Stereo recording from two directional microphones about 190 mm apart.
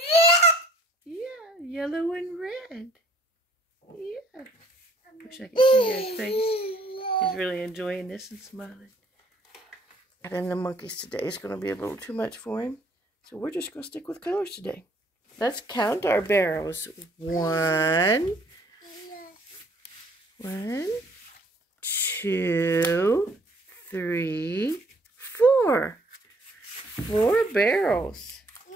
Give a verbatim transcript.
Yeah, yellow and red. Yeah. Wish I could see your face. He's really enjoying this and smiling. And then the monkeys today is going to be a little too much for him. So we're just going to stick with colors today. Let's count our barrels. One. One. Two. Three. Four. Four barrels.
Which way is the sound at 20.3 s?
15° left (ahead or behind).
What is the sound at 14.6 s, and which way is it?
Speech, 10° left (ahead or behind).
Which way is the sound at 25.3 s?
10° left (ahead or behind).